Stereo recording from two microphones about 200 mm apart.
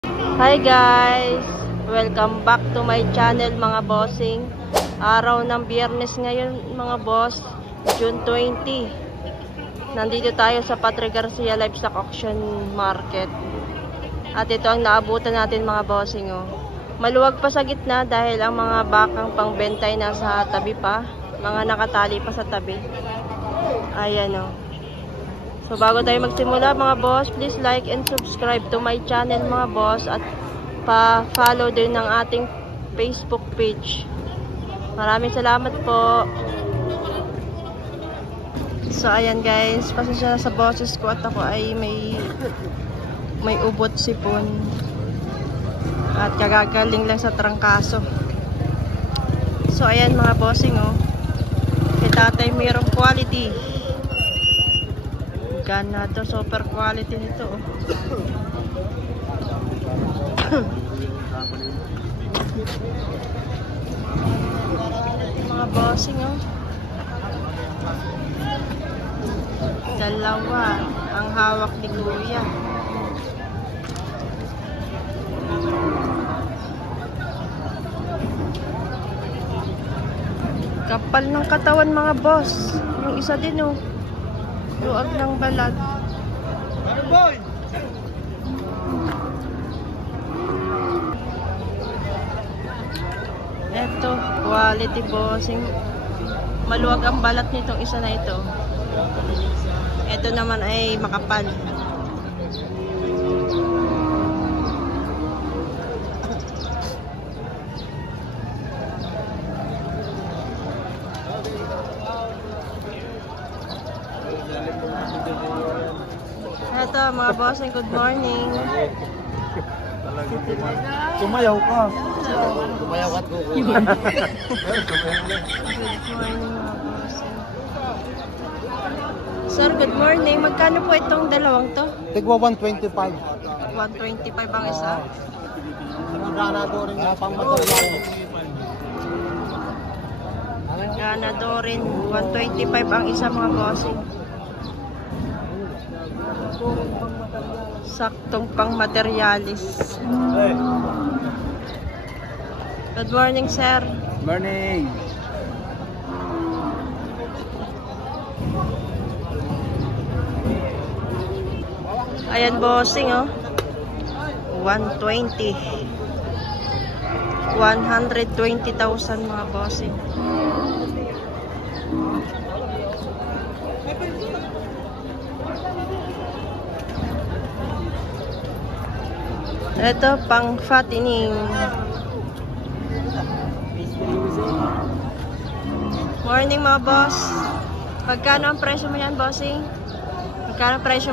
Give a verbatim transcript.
Hi guys! Welcome back to my channel mga bossing. Araw ng Biyernes ngayon mga boss, June twentieth. Nandito tayo sa Patri Garcia Livestock Auction Market. At ito ang naabutan natin mga bossing. Oh. Maluwag pa sa gitna dahil ang mga bakang pangbentay nasa tabi pa. Mga nakatali pa sa tabi. Ayan o. Oh. So bago tayo magsimula mga boss, please like and subscribe to my channel mga boss. At pa-follow din ng ating Facebook page. Maraming salamat po. So ayan guys, pasensya sa boses ko at ako ay may may ubot sipon. At kagagaling lang sa trangkaso. So ayan mga bossing oh. Kay tatay mayroong quality. Gana to, super quality nito oh. Mga bossing oh. Dalawa ang hawak ni Kuya. Kapal ng katawan mga boss. Yung isa din oh. Luag ng balat. Eto, quality bossing. Maluwag ang balat nitong isa na ito. Ito naman ay makapal. Ito mga bossing, good morning. Sumayaw ka. Sumayaw ka ko. Good morning mga bossing. Sir, good morning. Magkano po itong dalawang to? Tigwa one twenty-five. one twenty-five ang isa? Ganador rin pang matulog. Ganador rin one twenty-five ang isa mga bossing. Saktong pang materialis. Good morning, sir. Good morning. Ayan bossing oh. one twenty. one hundred twenty thousand mga bossing. Ito pang fattening. Morning mga boss. Magkano ang presyo mo yan bossing? Magkano ang presyo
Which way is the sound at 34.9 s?
5° left (ahead or behind).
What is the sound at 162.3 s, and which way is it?
Speech, centre (ahead or behind).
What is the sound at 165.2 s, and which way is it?
Speech, 35° left (ahead or behind).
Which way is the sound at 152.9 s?
15° left (ahead or behind).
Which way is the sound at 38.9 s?
15° left (ahead or behind).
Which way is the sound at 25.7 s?
10° left (ahead or behind).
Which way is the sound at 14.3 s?
5° left (ahead or behind).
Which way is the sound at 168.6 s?
35° left (ahead or behind).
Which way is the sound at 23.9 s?
10° left (ahead or behind).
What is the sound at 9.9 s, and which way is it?
Speech, 5° left (ahead or behind).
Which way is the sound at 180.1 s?
10° left (ahead or behind).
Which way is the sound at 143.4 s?
10° left (ahead or behind).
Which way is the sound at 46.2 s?
15° left (ahead or behind).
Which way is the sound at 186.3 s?
10° left (ahead or behind).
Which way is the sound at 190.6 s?
10° left (ahead or behind).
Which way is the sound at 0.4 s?
5° left (ahead or behind).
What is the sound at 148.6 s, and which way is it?
Speech, 5° left (ahead or behind).